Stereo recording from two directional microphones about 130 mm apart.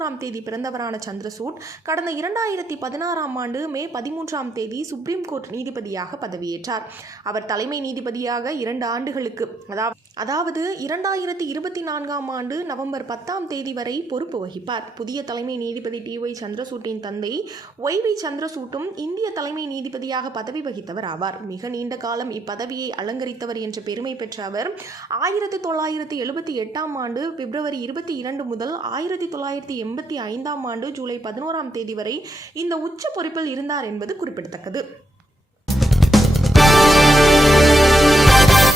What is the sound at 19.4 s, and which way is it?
Speech, 30° right (ahead or behind).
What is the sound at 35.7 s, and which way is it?
Music, centre (ahead or behind).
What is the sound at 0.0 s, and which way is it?
A woman's voice, 25° right (ahead or behind).